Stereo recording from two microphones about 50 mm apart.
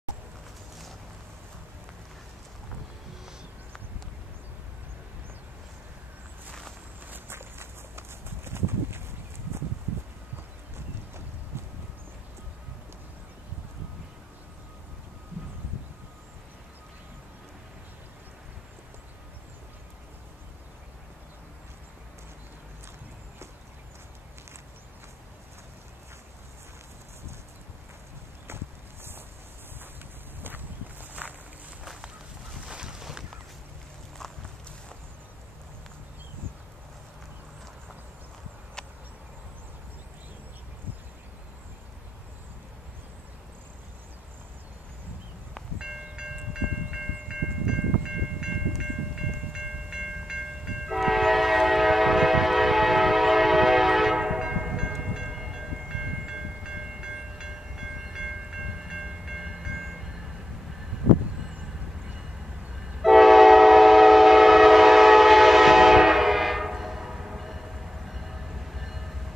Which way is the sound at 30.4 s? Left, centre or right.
Right.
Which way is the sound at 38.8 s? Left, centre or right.
Centre.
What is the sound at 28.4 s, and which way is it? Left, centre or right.
Walk, right.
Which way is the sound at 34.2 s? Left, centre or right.
Centre.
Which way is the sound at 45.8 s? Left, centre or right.
Centre.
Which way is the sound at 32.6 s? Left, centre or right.
Centre.